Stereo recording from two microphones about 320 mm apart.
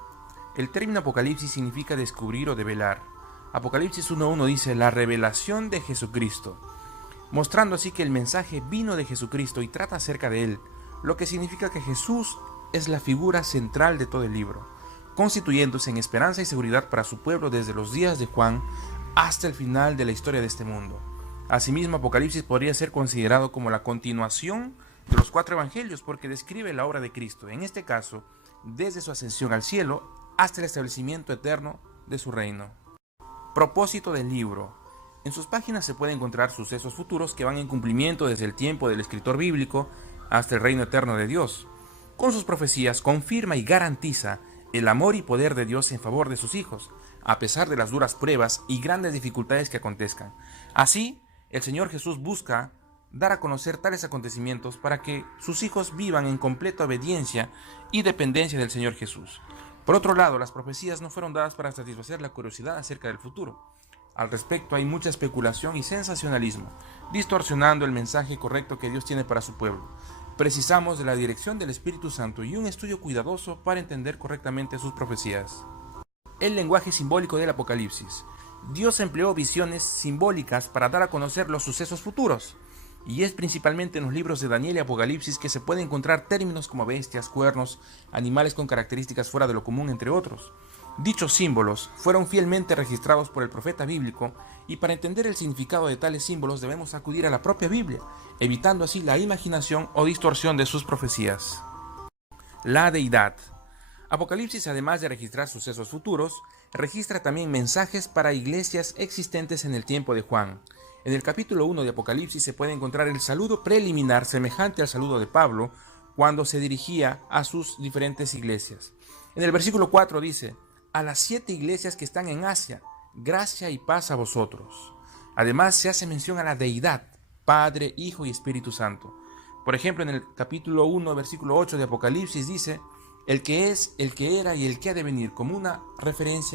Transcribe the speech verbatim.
El término Apocalipsis significa descubrir o develar. Apocalipsis uno uno dice la revelación de Jesucristo, mostrando así que el mensaje vino de Jesucristo y trata acerca de él, lo que significa que Jesús es la figura central de todo el libro, constituyéndose en esperanza y seguridad para su pueblo desde los días de Juan hasta el final de la historia de este mundo. Asimismo, Apocalipsis podría ser considerado como la continuación de los cuatro evangelios porque describe la obra de Cristo, en este caso, desde su ascensión al cielo hasta el establecimiento eterno de su reino. Propósito del libro. En sus páginas se pueden encontrar sucesos futuros que van en cumplimiento desde el tiempo del escritor bíblico hasta el reino eterno de Dios. Con sus profecías confirma y garantiza el amor y poder de Dios en favor de sus hijos, a pesar de las duras pruebas y grandes dificultades que acontezcan. Así, el Señor Jesús busca dar a conocer tales acontecimientos para que sus hijos vivan en completa obediencia y dependencia del Señor Jesús. Por otro lado, las profecías no fueron dadas para satisfacer la curiosidad acerca del futuro. Al respecto hay mucha especulación y sensacionalismo, distorsionando el mensaje correcto que Dios tiene para su pueblo. Precisamos de la dirección del Espíritu Santo y un estudio cuidadoso para entender correctamente sus profecías. El lenguaje simbólico del Apocalipsis. Dios empleó visiones simbólicas para dar a conocer los sucesos futuros, y es principalmente en los libros de Daniel y Apocalipsis que se pueden encontrar términos como bestias, cuernos, animales con características fuera de lo común, entre otros. Dichos símbolos fueron fielmente registrados por el profeta bíblico, y para entender el significado de tales símbolos debemos acudir a la propia Biblia, evitando así la imaginación o distorsión de sus profecías. La deidad. Apocalipsis, además de registrar sucesos futuros, registra también mensajes para iglesias existentes en el tiempo de Juan. En el capítulo uno de Apocalipsis se puede encontrar el saludo preliminar semejante al saludo de Pablo cuando se dirigía a sus diferentes iglesias. En el versículo cuatro dice: a las siete iglesias que están en Asia, gracia y paz a vosotros. Además se hace mención a la deidad, Padre, Hijo y Espíritu Santo. Por ejemplo, en el capítulo uno, versículo ocho de Apocalipsis dice: el que es, el que era y el que ha de venir, como una referencia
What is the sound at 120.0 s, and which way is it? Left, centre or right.
Speech, centre.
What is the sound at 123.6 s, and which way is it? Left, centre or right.
Speech, right.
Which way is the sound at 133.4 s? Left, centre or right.
Right.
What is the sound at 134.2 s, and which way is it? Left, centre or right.
Speech, right.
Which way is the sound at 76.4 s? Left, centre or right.
Centre.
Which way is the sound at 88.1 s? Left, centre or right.
Right.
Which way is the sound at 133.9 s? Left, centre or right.
Centre.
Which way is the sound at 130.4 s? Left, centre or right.
Right.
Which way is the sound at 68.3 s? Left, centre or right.
Right.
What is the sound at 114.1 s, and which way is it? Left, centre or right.
Speech, right.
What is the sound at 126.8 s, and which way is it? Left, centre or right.
Speech, right.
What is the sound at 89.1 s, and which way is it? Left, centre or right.
Speech, right.